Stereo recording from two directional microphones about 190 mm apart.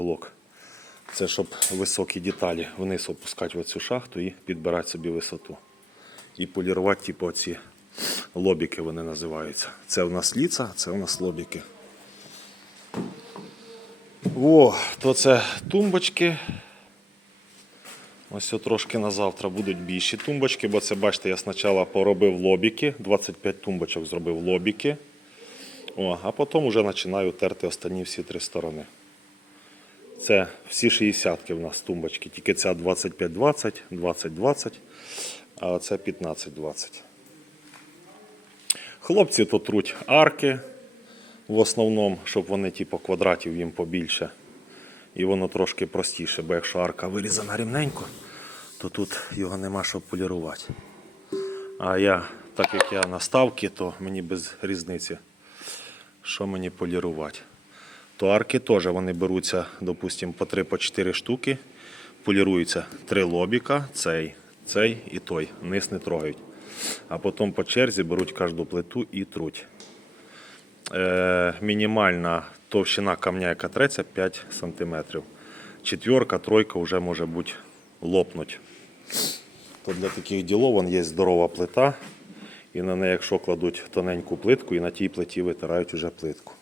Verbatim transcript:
блок. Це щоб високі деталі вниз опускати в цю шахту і підбирати собі висоту. І полірувати, типу, оці лобіки вони називаються. Це у нас ліца, це у нас лобіки. О, то це тумбочки. Ось трошки на завтра будуть більші тумбочки, бо це, бачите, я спочатку поробив лобіки, двадцять п'ять тумбочок зробив лобіки. О, а потім вже починаю терти останні всі три сторони. Це всі шістдесятки в нас тумбочки, тільки ця двадцять п'ять двадцять, двадцять двадцять, а це п'ятнадцять двадцять. Хлопці то труть арки, в основному, щоб вони типу квадратів їм побільше. І воно трошки простіше, бо якщо арка вирізана рівненько, то тут його нема що полірувати. А я, так як я на ставці, то мені без різниці, що мені полірувати. То арки теж вони беруться, допустимо, по три-чотири штуки, поліруються три лобіка, цей, цей і той, низ не трогають. А потім по черзі беруть кожну плиту і труть. Е, мінімальна товщина камня, яка треться, п'ять сантиметрів. Четверка, тройка вже може бути лопнуть. То для таких ділов є здорова плита. І на неї, якщо кладуть тоненьку плитку, і на тій плиті витирають вже плитку.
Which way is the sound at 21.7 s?
5° left (ahead or behind).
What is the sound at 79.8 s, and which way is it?
Speech, 35° left (ahead or behind).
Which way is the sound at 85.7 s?
15° left (ahead or behind).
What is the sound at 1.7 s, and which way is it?
Speech, 15° left (ahead or behind).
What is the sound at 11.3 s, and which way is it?
Speech, 40° left (ahead or behind).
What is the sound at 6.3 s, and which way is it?
Speech, 25° left (ahead or behind).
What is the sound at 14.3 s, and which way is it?
Speech, 20° left (ahead or behind).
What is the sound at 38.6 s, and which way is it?
Speech, 10° left (ahead or behind).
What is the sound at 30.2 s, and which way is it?
Speech, 10° left (ahead or behind).